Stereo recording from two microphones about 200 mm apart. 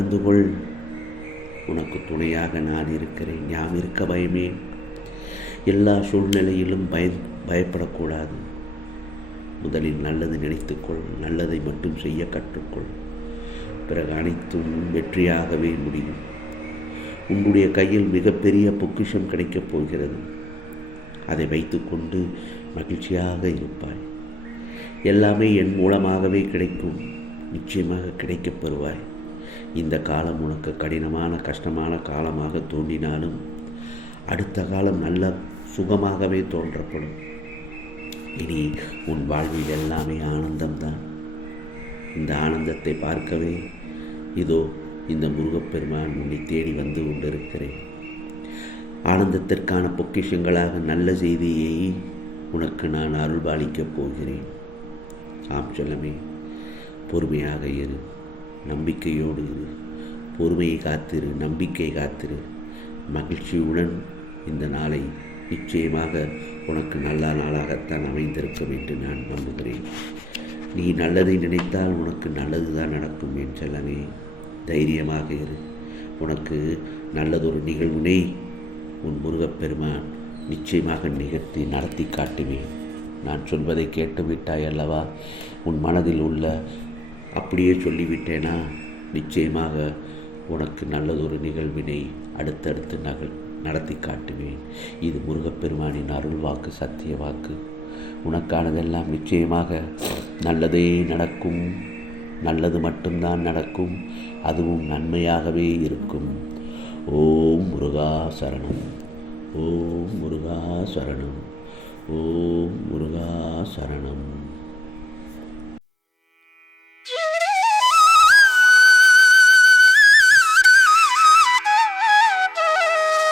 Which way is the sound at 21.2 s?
35° left (ahead or behind).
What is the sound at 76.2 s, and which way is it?
Speech, 40° left (ahead or behind).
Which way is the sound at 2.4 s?
35° left (ahead or behind).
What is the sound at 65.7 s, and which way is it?
Speech, 35° left (ahead or behind).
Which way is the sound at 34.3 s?
35° left (ahead or behind).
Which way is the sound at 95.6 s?
30° left (ahead or behind).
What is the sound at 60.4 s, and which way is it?
Speech, 40° left (ahead or behind).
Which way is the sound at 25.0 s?
40° left (ahead or behind).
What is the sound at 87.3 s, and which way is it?
A man's voice, 40° left (ahead or behind).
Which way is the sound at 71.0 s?
45° left (ahead or behind).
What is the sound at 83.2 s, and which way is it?
Speech, 25° left (ahead or behind).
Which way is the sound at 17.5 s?
30° left (ahead or behind).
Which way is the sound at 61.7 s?
35° left (ahead or behind).